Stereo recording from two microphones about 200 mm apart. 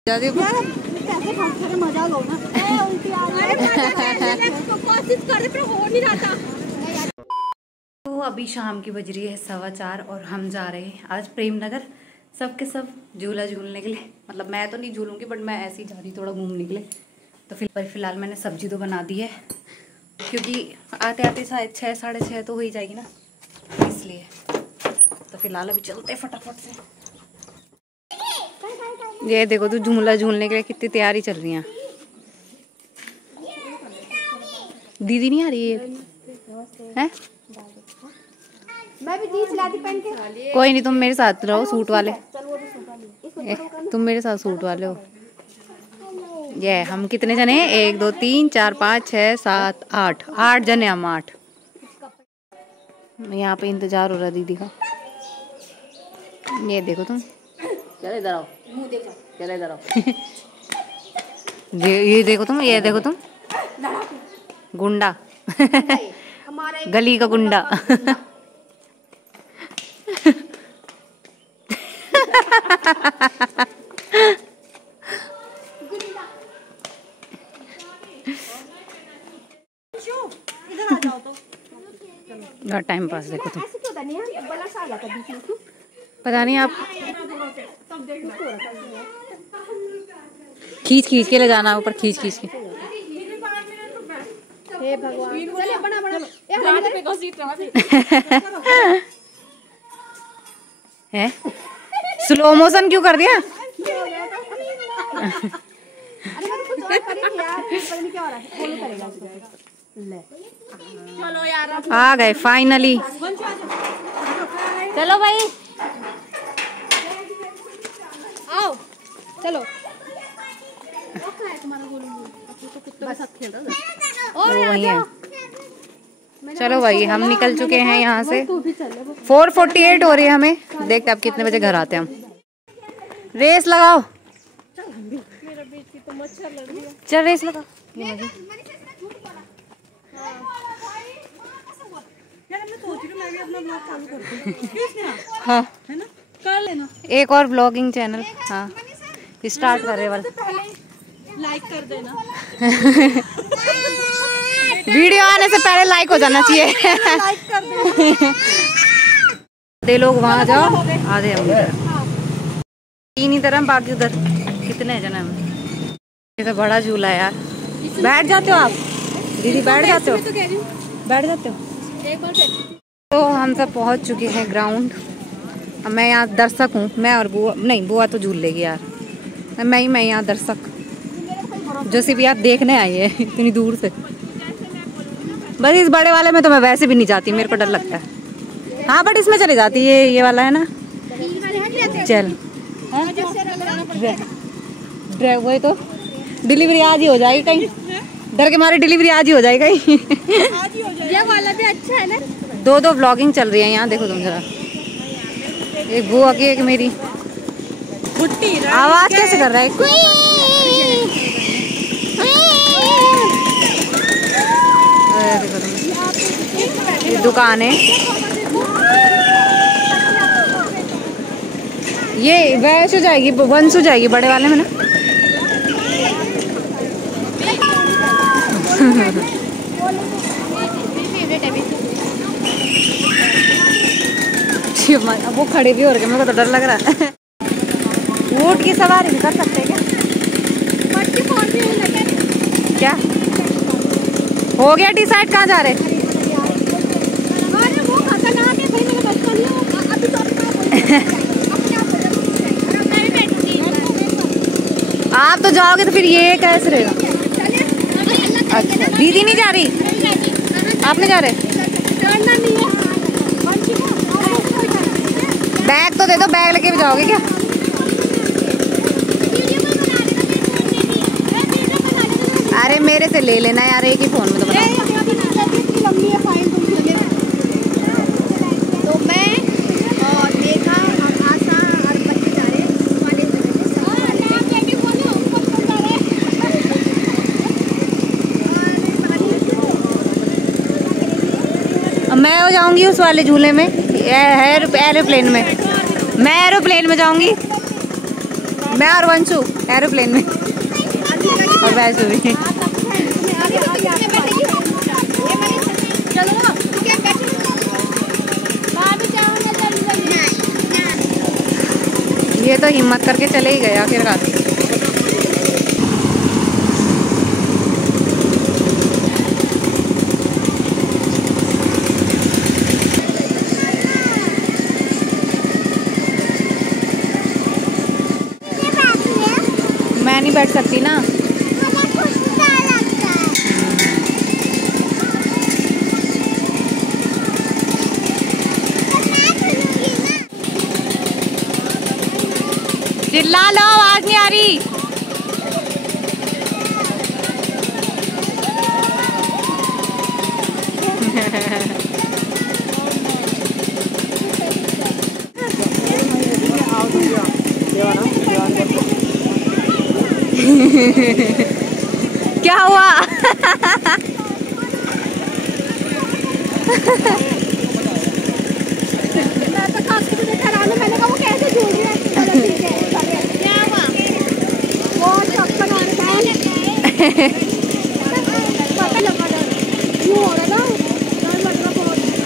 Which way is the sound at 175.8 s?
15° right (ahead or behind).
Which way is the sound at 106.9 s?
55° right (ahead or behind).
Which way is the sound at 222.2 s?
10° right (ahead or behind).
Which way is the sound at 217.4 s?
5° right (ahead or behind).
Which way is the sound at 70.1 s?
Centre (ahead or behind).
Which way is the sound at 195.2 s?
45° right (ahead or behind).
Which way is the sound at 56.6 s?
30° left (ahead or behind).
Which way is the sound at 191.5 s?
30° right (ahead or behind).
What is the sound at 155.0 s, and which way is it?
Speech, centre (ahead or behind).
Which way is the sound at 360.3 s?
15° right (ahead or behind).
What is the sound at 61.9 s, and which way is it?
Speech, 10° left (ahead or behind).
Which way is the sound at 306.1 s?
65° right (ahead or behind).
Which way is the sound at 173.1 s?
10° right (ahead or behind).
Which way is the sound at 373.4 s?
25° left (ahead or behind).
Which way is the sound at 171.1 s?
25° right (ahead or behind).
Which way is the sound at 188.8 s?
20° right (ahead or behind).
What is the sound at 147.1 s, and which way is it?
Speech, centre (ahead or behind).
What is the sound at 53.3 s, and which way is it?
A woman's voice, 20° left (ahead or behind).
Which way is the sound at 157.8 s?
30° right (ahead or behind).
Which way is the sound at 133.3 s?
15° right (ahead or behind).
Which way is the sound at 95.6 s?
40° left (ahead or behind).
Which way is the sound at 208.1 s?
55° right (ahead or behind).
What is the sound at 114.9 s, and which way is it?
Speech, 25° right (ahead or behind).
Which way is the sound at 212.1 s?
20° right (ahead or behind).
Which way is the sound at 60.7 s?
45° right (ahead or behind).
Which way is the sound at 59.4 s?
5° left (ahead or behind).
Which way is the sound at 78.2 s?
10° right (ahead or behind).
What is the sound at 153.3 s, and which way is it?
Speech, 40° left (ahead or behind).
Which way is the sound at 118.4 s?
35° right (ahead or behind).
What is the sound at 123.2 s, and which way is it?
A child's voice, 65° right (ahead or behind).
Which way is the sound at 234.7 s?
20° right (ahead or behind).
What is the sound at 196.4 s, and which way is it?
Speech, 25° right (ahead or behind).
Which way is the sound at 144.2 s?
15° right (ahead or behind).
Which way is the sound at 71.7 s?
10° right (ahead or behind).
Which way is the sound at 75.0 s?
15° right (ahead or behind).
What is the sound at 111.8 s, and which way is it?
A woman's voice, 5° right (ahead or behind).